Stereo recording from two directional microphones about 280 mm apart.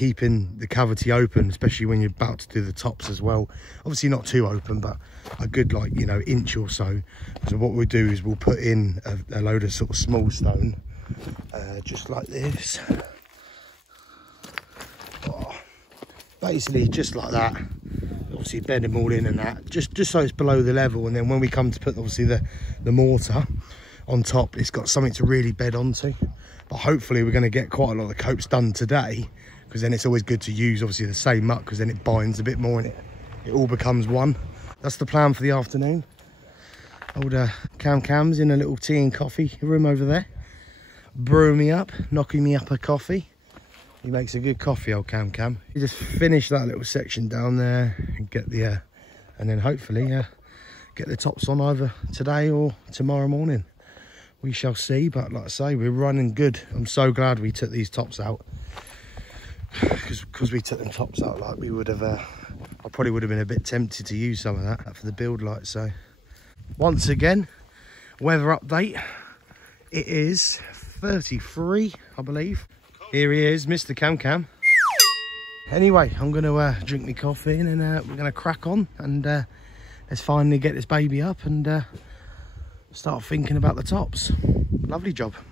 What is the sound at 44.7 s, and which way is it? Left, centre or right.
Speech, centre.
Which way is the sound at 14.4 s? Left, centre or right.
Centre.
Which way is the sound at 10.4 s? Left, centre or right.
Right.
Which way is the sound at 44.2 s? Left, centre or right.
Centre.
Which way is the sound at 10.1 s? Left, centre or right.
Centre.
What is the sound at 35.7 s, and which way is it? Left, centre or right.
Speech, centre.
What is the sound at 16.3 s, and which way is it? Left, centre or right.
Speech, centre.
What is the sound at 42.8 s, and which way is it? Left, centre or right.
Speech, centre.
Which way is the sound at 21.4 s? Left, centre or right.
Centre.